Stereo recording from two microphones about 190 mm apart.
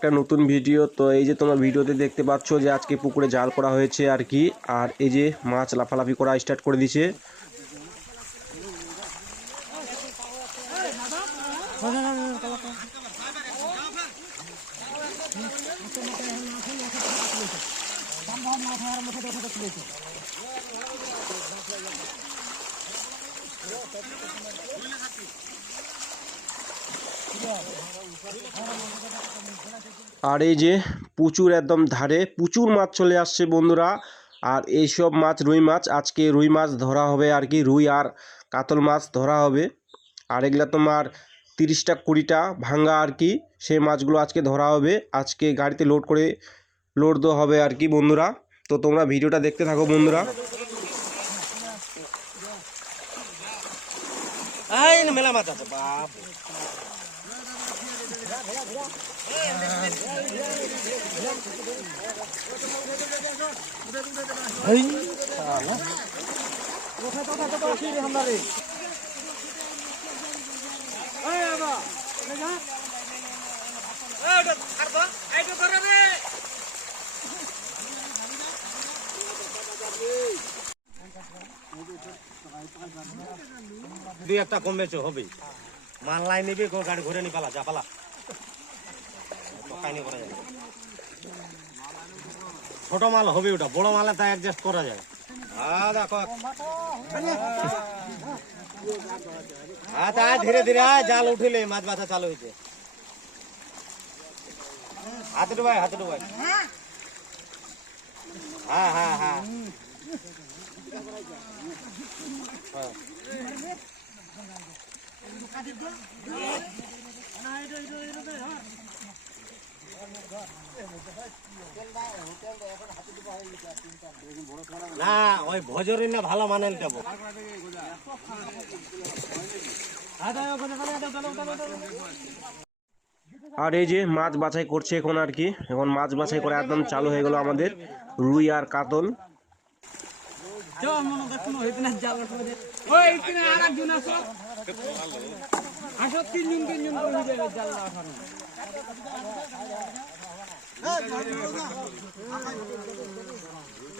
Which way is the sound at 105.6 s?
60° right (ahead or behind).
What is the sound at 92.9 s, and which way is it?
Speech, 65° right (ahead or behind).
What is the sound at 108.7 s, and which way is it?
Speech, 60° right (ahead or behind).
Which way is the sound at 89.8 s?
35° right (ahead or behind).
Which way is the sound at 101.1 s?
65° right (ahead or behind).